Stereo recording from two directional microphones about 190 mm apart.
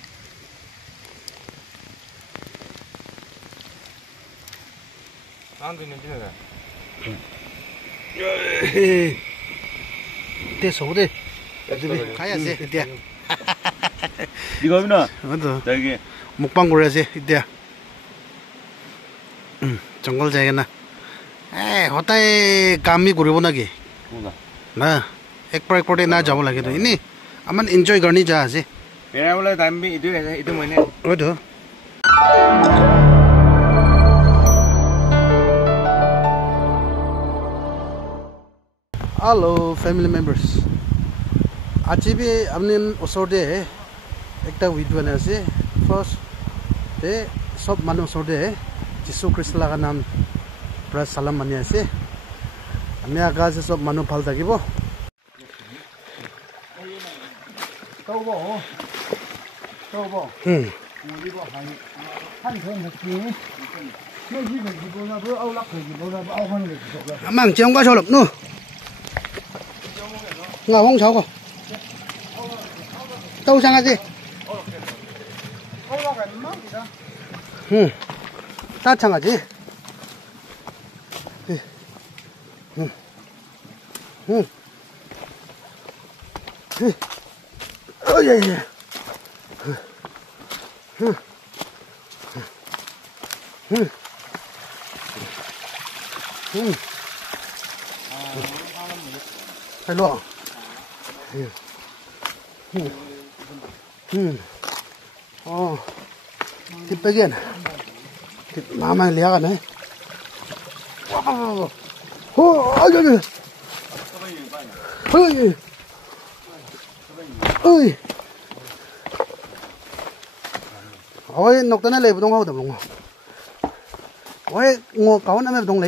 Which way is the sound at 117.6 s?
20° left (ahead or behind).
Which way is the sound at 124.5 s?
15° left (ahead or behind).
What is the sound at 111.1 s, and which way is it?
Speech, 15° left (ahead or behind).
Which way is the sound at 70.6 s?
25° left (ahead or behind).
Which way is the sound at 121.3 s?
20° left (ahead or behind).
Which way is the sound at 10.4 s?
10° right (ahead or behind).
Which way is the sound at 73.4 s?
30° left (ahead or behind).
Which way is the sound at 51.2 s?
10° right (ahead or behind).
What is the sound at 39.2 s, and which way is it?
Speech, 5° right (ahead or behind).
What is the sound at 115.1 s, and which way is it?
Speech, 30° left (ahead or behind).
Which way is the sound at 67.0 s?
5° left (ahead or behind).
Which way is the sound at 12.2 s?
Centre (ahead or behind).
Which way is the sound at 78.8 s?
15° left (ahead or behind).